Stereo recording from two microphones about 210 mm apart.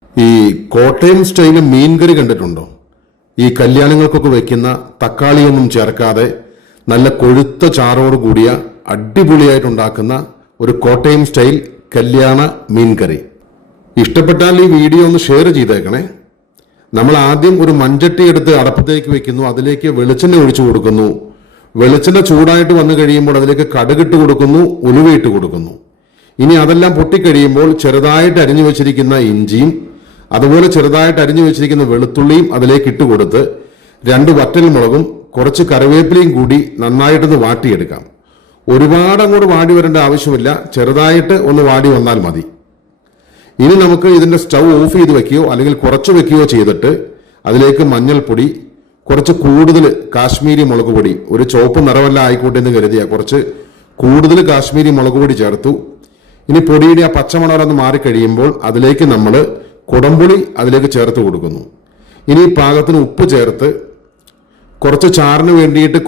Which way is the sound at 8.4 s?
55° left (ahead or behind).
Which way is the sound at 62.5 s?
55° left (ahead or behind).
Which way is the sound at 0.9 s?
50° left (ahead or behind).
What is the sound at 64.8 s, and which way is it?
A man's voice, 50° left (ahead or behind).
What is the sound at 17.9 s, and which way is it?
A man's voice, 50° left (ahead or behind).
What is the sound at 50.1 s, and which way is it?
A man's voice, 55° left (ahead or behind).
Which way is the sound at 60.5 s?
55° left (ahead or behind).